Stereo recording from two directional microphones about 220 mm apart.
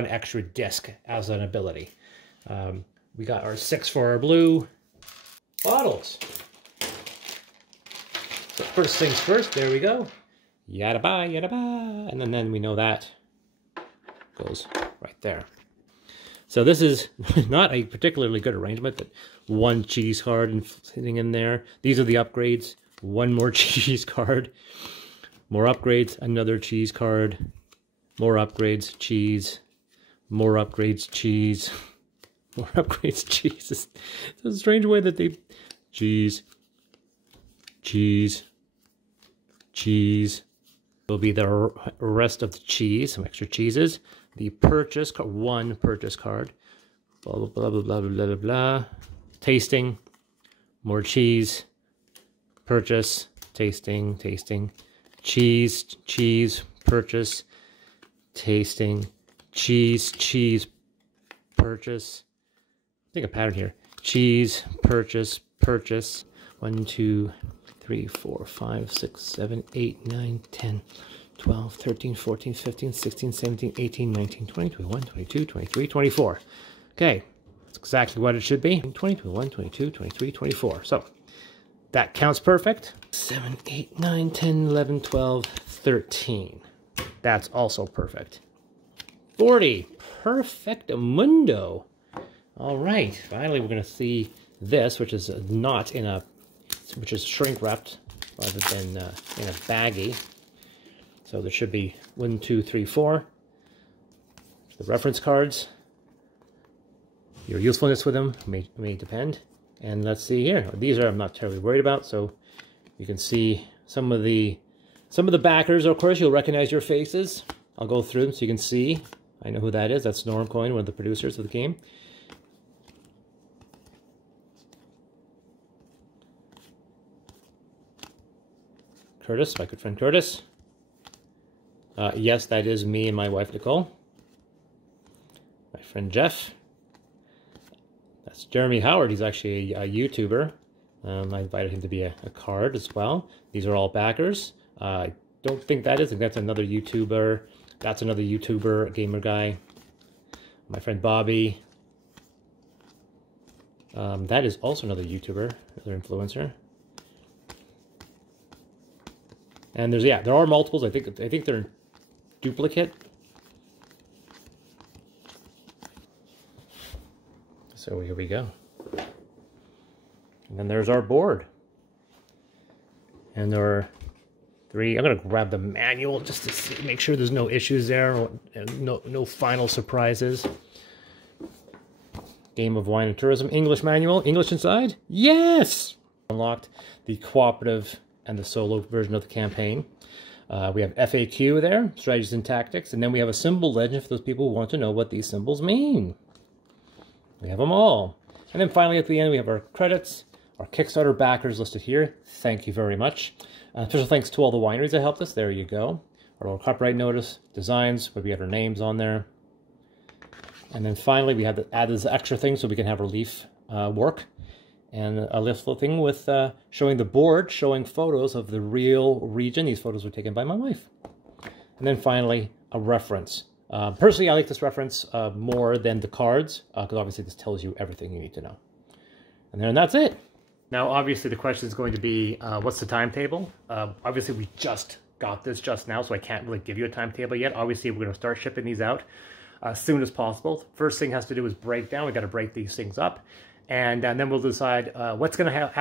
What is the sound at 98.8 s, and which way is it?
Speech, 25° right (ahead or behind).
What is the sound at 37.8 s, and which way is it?
Speech, 30° right (ahead or behind).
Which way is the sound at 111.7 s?
20° right (ahead or behind).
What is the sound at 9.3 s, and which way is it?
Speech, 40° right (ahead or behind).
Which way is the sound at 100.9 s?
30° right (ahead or behind).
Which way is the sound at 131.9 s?
25° right (ahead or behind).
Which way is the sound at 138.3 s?
25° right (ahead or behind).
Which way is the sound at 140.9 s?
25° right (ahead or behind).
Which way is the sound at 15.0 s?
25° right (ahead or behind).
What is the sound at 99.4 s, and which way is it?
Speech, 20° right (ahead or behind).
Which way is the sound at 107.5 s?
15° right (ahead or behind).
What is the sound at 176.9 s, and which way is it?
Speech, 35° left (ahead or behind).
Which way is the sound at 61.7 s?
25° right (ahead or behind).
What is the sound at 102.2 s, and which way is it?
Speech, 25° right (ahead or behind).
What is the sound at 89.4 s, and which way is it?
Speech, 25° right (ahead or behind).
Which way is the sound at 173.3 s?
20° left (ahead or behind).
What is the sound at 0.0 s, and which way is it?
Speech, 45° right (ahead or behind).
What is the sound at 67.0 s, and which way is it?
Speech, 25° right (ahead or behind).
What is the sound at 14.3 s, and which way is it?
Speech, 30° right (ahead or behind).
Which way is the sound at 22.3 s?
25° right (ahead or behind).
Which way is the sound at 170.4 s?
10° right (ahead or behind).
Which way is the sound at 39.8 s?
25° right (ahead or behind).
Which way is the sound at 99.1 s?
Centre (ahead or behind).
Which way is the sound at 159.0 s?
5° right (ahead or behind).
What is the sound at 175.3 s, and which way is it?
Speech, 20° right (ahead or behind).